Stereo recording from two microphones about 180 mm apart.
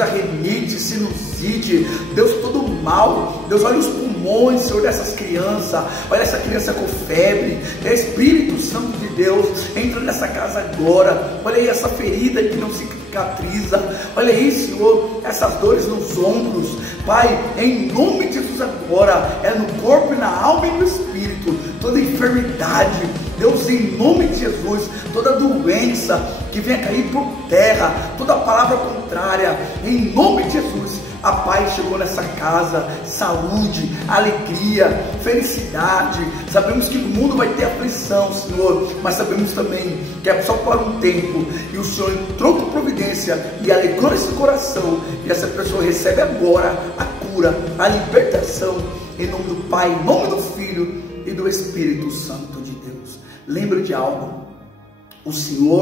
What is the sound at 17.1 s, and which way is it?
Speech, 15° left (ahead or behind).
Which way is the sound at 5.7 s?
15° left (ahead or behind).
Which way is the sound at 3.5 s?
15° left (ahead or behind).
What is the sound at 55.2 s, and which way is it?
A man's voice, 15° left (ahead or behind).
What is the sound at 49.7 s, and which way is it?
A man's voice, 15° left (ahead or behind).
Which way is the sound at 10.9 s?
15° left (ahead or behind).